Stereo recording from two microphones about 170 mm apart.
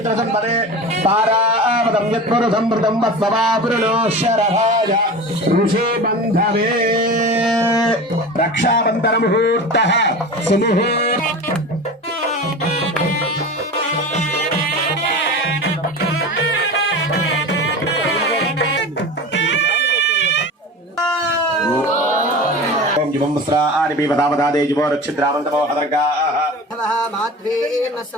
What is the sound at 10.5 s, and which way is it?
Speech, 70° left (ahead or behind).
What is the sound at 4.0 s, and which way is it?
A man's voice, 40° right (ahead or behind).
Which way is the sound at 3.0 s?
Centre (ahead or behind).